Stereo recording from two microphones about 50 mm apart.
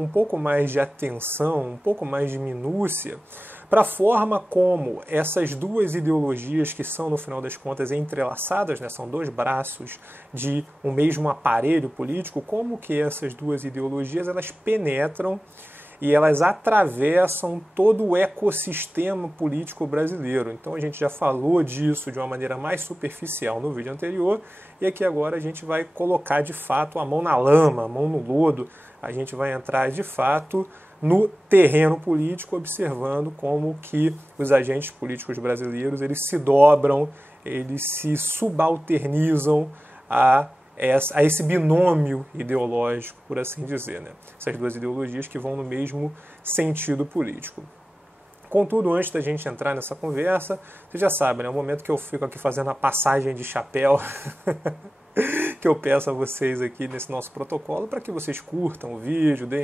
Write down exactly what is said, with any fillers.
um pouco mais de atenção, um pouco mais de minúcia, para a forma como essas duas ideologias, que são, no final das contas, entrelaçadas, né, são dois braços de um mesmo aparelho político, como que essas duas ideologias elas penetram e elas atravessam todo o ecossistema político brasileiro. Então a gente já falou disso de uma maneira mais superficial no vídeo anterior, e aqui agora a gente vai colocar de fato a mão na lama, a mão no lodo, a gente vai entrar de fato no terreno político, observando como que os agentes políticos brasileiros eles se dobram, eles se subalternizam a, a esse binômio ideológico, por assim dizer, né? Essas duas ideologias que vão no mesmo sentido político. Contudo, antes da gente entrar nessa conversa, você já sabe, né? É o momento que eu fico aqui fazendo a passagem de chapéu que eu peço a vocês aqui nesse nosso protocolo, para que vocês curtam o vídeo, deem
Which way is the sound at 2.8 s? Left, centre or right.
Right.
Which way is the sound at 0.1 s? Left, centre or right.
Right.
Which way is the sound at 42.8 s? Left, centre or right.
Right.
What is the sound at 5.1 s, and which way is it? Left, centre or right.
Speech, right.